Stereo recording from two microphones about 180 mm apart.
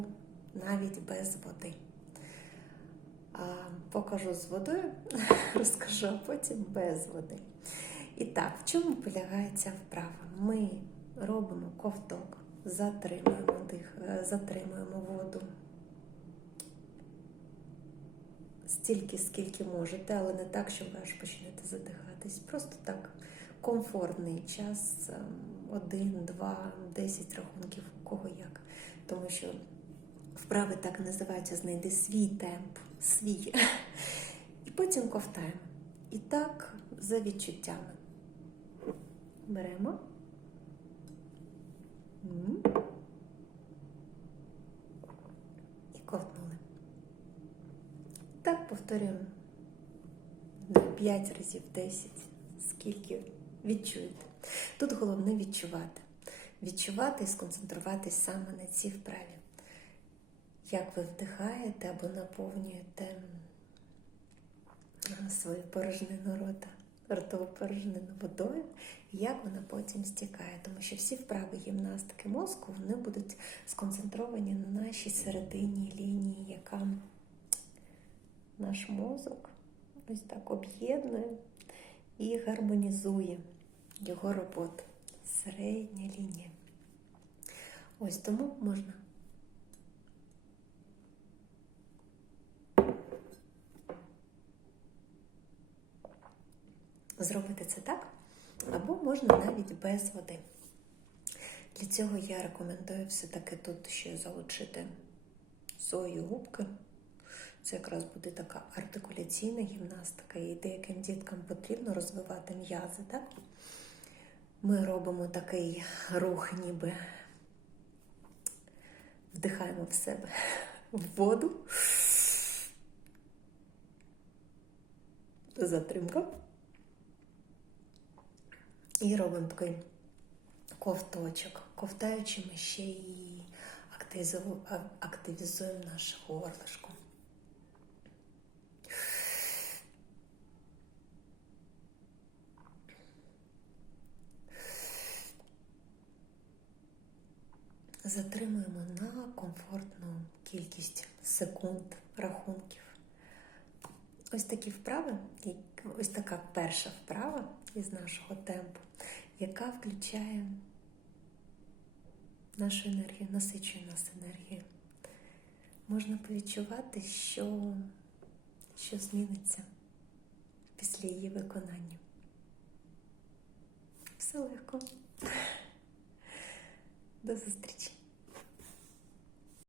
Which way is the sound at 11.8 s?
20° left (ahead or behind).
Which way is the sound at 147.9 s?
15° left (ahead or behind).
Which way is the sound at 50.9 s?
15° left (ahead or behind).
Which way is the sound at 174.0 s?
15° left (ahead or behind).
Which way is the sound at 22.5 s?
15° left (ahead or behind).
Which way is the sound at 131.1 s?
20° left (ahead or behind).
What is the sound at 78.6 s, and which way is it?
Speech, 10° left (ahead or behind).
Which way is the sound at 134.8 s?
20° left (ahead or behind).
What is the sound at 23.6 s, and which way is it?
A woman's voice, 15° left (ahead or behind).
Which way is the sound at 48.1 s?
15° left (ahead or behind).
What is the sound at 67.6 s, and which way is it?
Speech, 15° left (ahead or behind).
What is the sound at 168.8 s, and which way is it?
A woman's voice, 15° left (ahead or behind).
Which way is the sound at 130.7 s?
20° left (ahead or behind).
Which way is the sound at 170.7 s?
15° left (ahead or behind).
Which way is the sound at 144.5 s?
15° left (ahead or behind).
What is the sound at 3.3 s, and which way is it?
A woman's voice, 15° left (ahead or behind).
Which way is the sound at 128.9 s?
15° left (ahead or behind).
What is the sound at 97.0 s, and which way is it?
A woman's voice, 15° left (ahead or behind).